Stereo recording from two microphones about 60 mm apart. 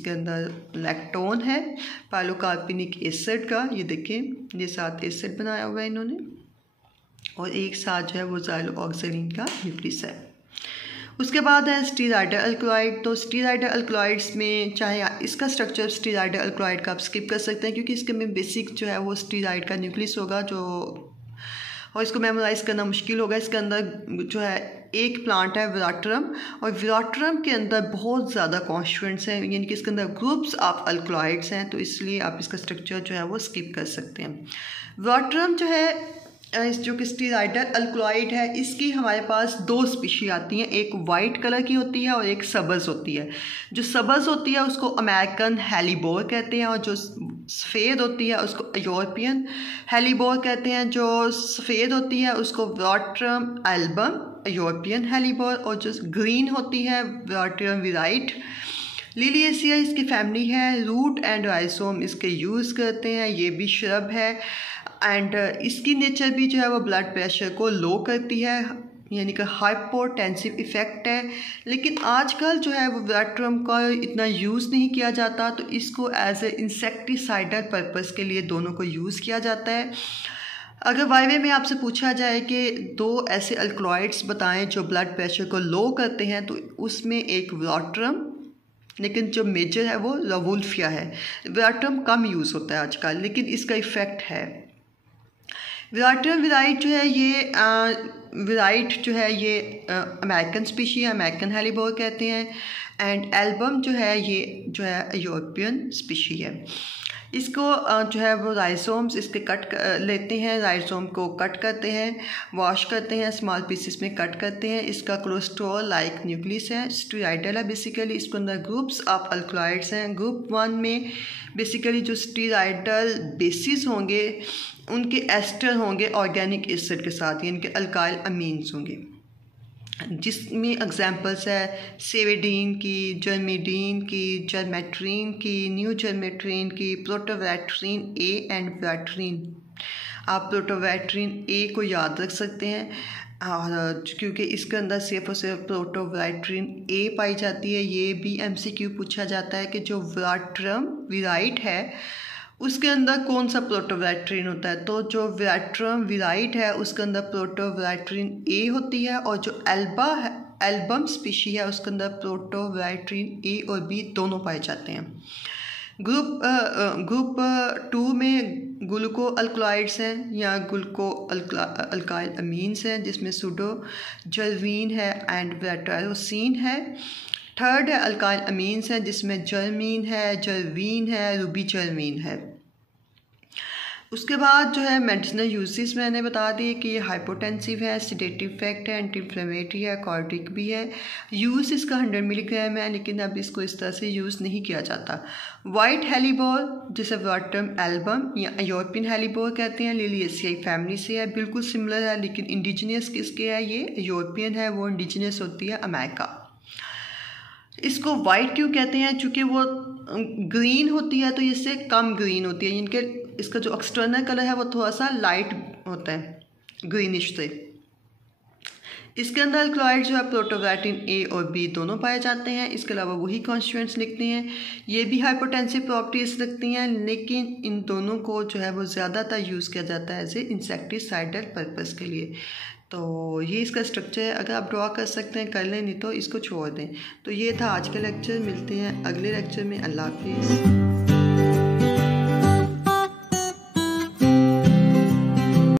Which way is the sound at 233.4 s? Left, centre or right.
Left.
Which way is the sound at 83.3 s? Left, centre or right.
Left.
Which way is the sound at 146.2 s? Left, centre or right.
Left.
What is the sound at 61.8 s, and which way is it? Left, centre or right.
Speech, left.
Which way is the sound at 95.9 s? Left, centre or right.
Left.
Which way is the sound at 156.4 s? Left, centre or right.
Left.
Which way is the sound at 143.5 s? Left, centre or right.
Left.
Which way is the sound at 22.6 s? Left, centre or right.
Left.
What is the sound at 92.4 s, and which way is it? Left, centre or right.
Speech, left.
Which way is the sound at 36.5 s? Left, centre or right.
Centre.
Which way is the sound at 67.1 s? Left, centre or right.
Left.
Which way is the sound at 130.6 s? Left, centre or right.
Left.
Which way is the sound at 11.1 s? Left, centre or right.
Left.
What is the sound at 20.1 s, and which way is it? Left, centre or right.
Speech, left.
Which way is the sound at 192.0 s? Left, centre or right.
Left.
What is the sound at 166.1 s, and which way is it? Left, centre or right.
A man's voice, left.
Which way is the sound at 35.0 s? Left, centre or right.
Left.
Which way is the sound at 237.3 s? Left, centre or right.
Left.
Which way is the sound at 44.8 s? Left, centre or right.
Left.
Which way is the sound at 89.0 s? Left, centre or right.
Left.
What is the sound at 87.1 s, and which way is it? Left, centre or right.
Speech, left.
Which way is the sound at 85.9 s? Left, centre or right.
Left.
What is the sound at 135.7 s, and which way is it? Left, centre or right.
A man's voice, left.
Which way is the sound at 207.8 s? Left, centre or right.
Left.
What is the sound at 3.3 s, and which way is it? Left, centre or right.
Speech, left.